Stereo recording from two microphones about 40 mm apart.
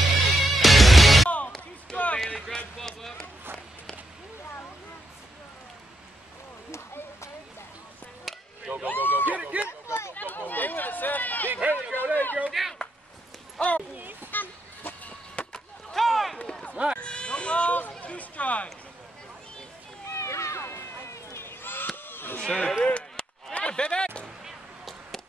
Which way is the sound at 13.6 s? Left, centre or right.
Left.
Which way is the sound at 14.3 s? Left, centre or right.
Left.